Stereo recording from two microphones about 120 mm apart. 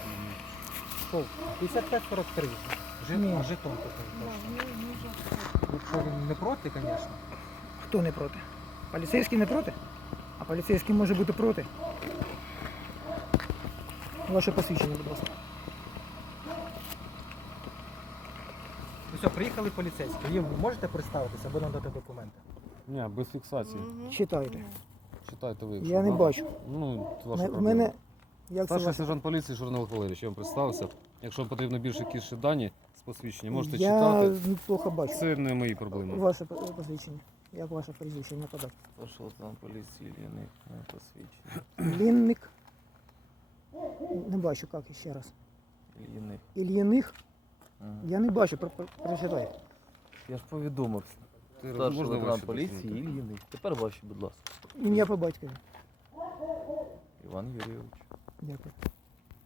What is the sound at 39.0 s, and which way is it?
Speech, 15° right (ahead or behind).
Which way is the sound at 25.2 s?
35° right (ahead or behind).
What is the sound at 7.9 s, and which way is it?
Speech, 20° right (ahead or behind).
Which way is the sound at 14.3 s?
25° right (ahead or behind).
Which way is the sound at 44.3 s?
30° right (ahead or behind).